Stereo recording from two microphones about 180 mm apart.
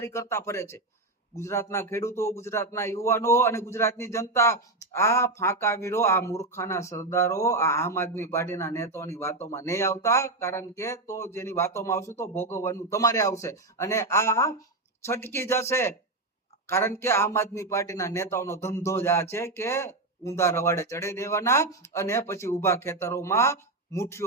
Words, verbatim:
કરતા ફરે છે. ગુજરાતના ખેડૂતો, ગુજરાતના યુવાનો અને ગુજરાતની જનતા આ ફાંકાવીરો, આ મૂર્ખાના સરદારો, આ આમ આદમી પાર્ટીના નેતાઓની વાતોમાં નહીં આવતા. કારણ કે તો જેની વાતોમાં આવશું તો ભોગવવાનું તમારે આવશે અને આ છટકી જશે. કારણ કે આમ આદમી પાર્ટીના નેતાઓનો ધંધો જ આ છે કે ઊંધા રવાડે ચડી દેવાના અને પછી ઉભા ખેતરોમાં મુઠ્ઠીઓ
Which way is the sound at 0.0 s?
15° left (ahead or behind).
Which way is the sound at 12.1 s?
15° left (ahead or behind).